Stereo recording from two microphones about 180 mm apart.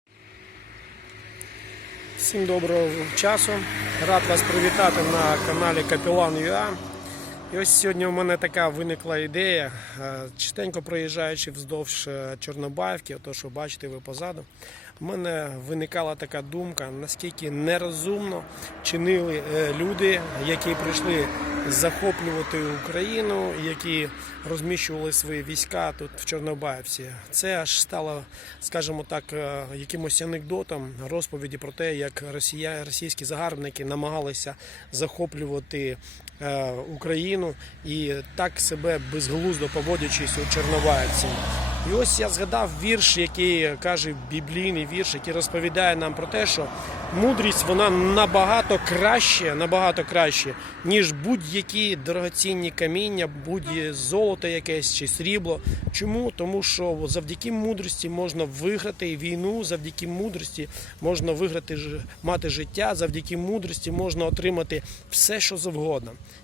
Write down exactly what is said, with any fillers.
Всім доброго часу. Рад вас привітати на каналі Капелан точка ю а. І ось сьогодні у мене така виникла ідея, частенько проїжджаючи вздовж Чорнобаївки, то що бачите ви позаду, у мене виникала така думка, наскільки нерозумно чинили люди, які прийшли захоплювати Україну, які розміщували свої війська тут в Чорнобаївці. Це аж стало, скажімо так, якимось анекдотом розповіді про те, як росія, російські загарбники намагалися захоплювати е, Україну і так себе безглуздо поводячись у Чорнобаївці. І ось я згадав вірш, який каже, біблійний вірш, який розповідає нам про те, що мудрість, вона набагато краще, набагато краще, ніж будь-які дорогоцінні каміння, будь-яке золото якесь чи срібло. Чому? Тому що завдяки мудрості можна виграти війну, завдяки мудрості можна виграти, мати життя, завдяки мудрості можна отримати все, що завгодно.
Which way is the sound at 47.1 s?
10° left (ahead or behind).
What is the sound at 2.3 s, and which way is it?
Speech, 5° right (ahead or behind).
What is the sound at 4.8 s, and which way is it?
Speech, 10° right (ahead or behind).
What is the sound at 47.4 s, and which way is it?
Speech, 10° right (ahead or behind).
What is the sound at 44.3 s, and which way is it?
Speech, 10° right (ahead or behind).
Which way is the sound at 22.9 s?
5° right (ahead or behind).